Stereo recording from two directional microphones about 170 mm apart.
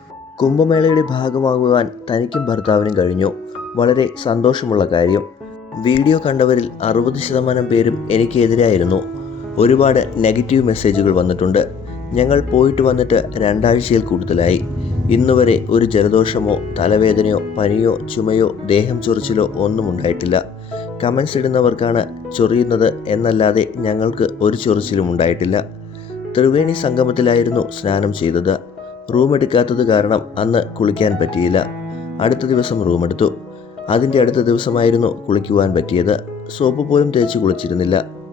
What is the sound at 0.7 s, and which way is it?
Speech, 30° left (ahead or behind).